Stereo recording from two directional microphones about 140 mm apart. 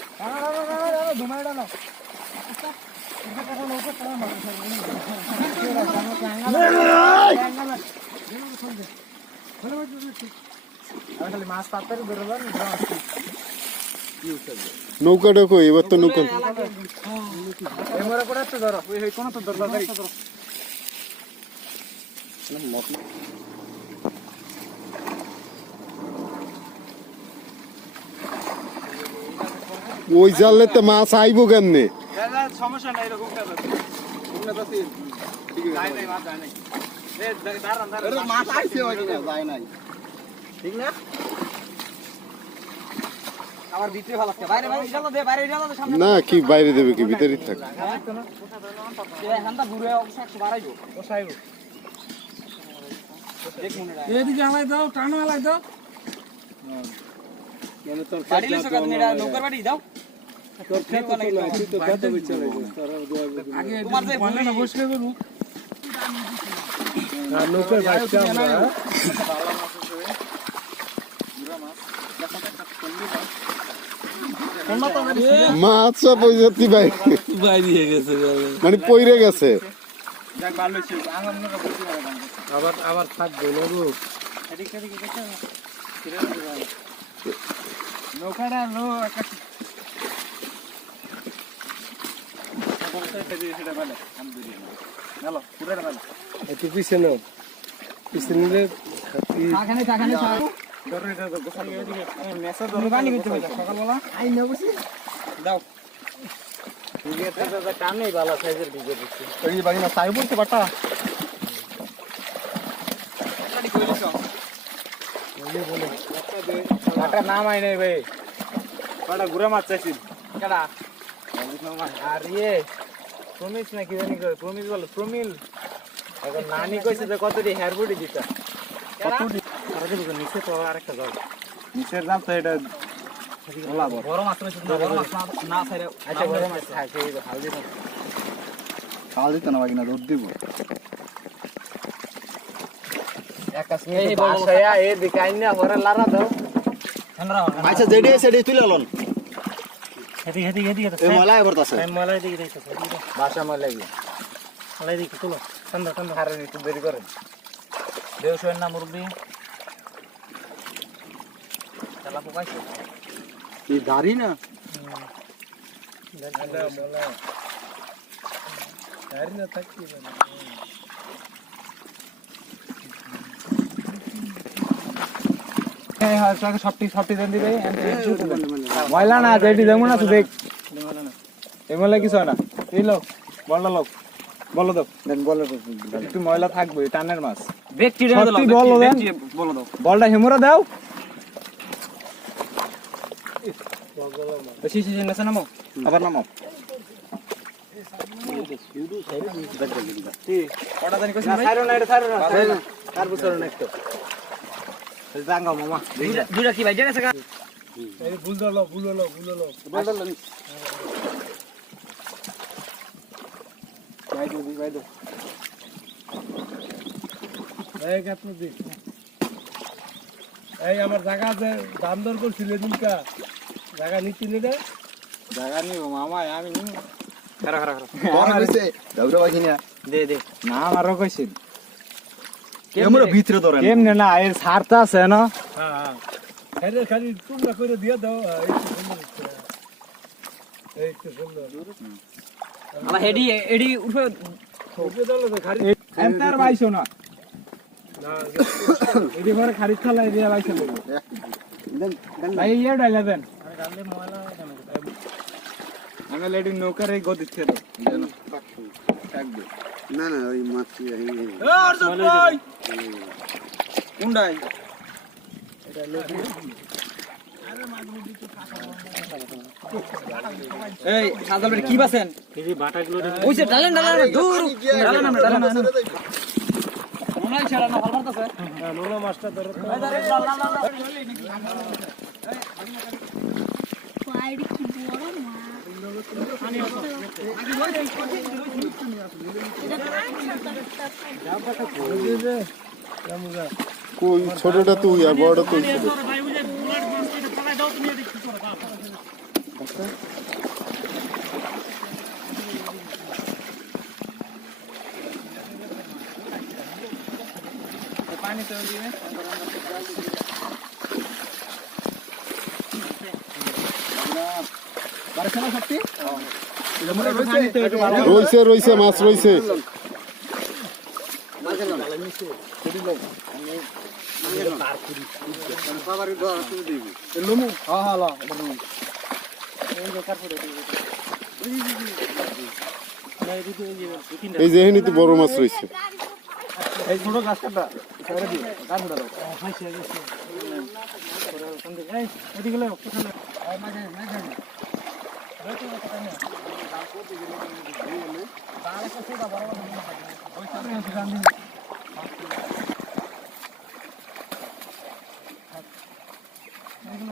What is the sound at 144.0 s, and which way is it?
Speech, 10° right (ahead or behind).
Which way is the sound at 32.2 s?
5° right (ahead or behind).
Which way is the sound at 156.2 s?
Centre (ahead or behind).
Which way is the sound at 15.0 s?
35° right (ahead or behind).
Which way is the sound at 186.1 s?
20° left (ahead or behind).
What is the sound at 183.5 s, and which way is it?
Speech, 35° left (ahead or behind).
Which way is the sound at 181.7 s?
20° left (ahead or behind).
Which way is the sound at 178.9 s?
10° right (ahead or behind).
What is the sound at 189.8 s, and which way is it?
Speech, 10° left (ahead or behind).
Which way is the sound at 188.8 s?
5° right (ahead or behind).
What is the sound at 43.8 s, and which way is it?
Speech, 25° right (ahead or behind).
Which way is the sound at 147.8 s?
85° right.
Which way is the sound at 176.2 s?
15° right (ahead or behind).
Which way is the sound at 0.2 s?
5° right (ahead or behind).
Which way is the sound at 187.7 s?
10° right (ahead or behind).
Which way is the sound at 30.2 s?
15° right (ahead or behind).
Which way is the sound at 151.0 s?
85° right.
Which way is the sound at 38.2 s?
Centre (ahead or behind).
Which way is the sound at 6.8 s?
40° left (ahead or behind).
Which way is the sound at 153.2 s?
10° right (ahead or behind).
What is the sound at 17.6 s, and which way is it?
Speech, centre (ahead or behind).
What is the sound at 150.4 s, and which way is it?
Speech, 50° right (ahead or behind).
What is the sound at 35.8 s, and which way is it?
Speech, 5° right (ahead or behind).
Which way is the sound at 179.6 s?
Centre (ahead or behind).